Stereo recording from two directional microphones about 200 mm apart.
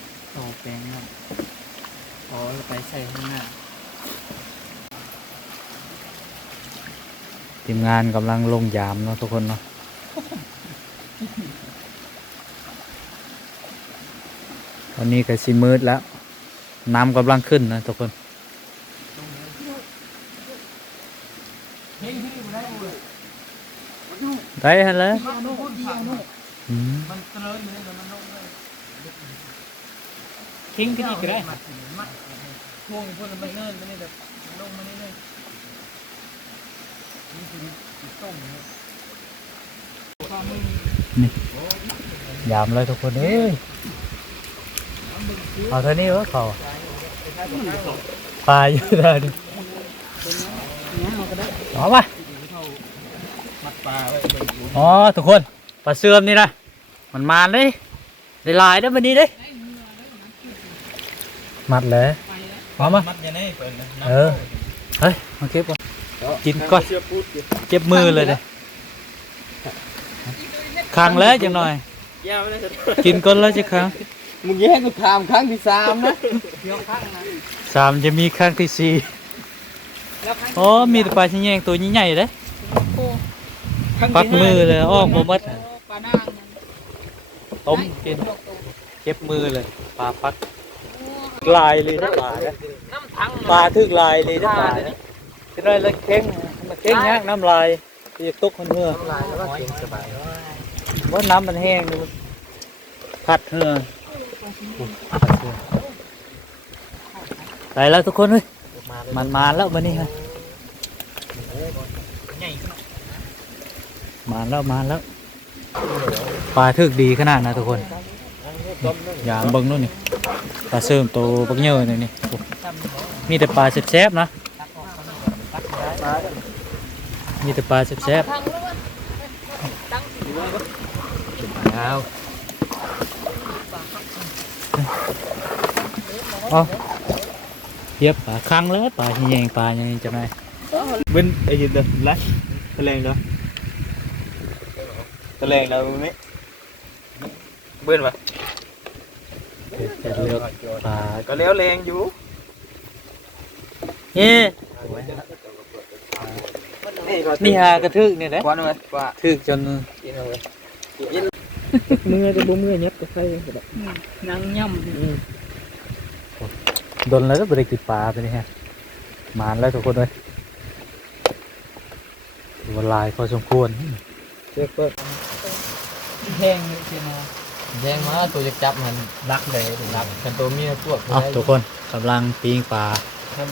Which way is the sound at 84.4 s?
Centre (ahead or behind).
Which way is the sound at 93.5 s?
15° left (ahead or behind).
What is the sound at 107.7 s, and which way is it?
Speech, 5° left (ahead or behind).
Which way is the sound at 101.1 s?
15° left (ahead or behind).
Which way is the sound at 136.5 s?
15° left (ahead or behind).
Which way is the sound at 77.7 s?
5° left (ahead or behind).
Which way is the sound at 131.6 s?
Centre (ahead or behind).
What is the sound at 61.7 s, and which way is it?
Speech, 10° left (ahead or behind).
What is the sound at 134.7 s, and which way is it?
Rowboat, 5° right (ahead or behind).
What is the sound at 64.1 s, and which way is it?
Speech, 10° left (ahead or behind).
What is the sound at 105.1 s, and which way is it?
Wild animals, 5° left (ahead or behind).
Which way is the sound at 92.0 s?
10° left (ahead or behind).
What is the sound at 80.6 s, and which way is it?
Speech, centre (ahead or behind).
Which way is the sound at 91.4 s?
15° left (ahead or behind).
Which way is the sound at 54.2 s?
5° left (ahead or behind).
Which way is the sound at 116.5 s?
5° left (ahead or behind).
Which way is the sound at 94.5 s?
Centre (ahead or behind).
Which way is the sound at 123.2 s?
5° left (ahead or behind).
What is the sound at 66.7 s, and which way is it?
Speech, centre (ahead or behind).